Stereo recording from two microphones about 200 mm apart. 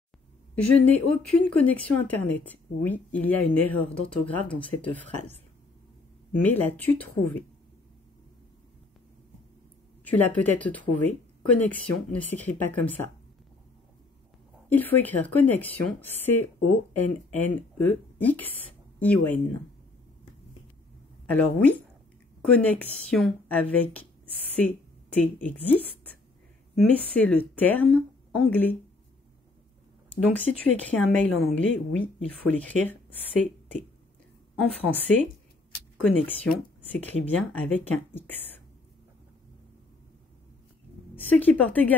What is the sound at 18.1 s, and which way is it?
A woman's voice, 10° left (ahead or behind).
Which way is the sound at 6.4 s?
10° left (ahead or behind).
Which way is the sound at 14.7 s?
10° left (ahead or behind).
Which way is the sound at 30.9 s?
90° left.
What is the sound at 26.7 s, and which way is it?
Speech, 5° left (ahead or behind).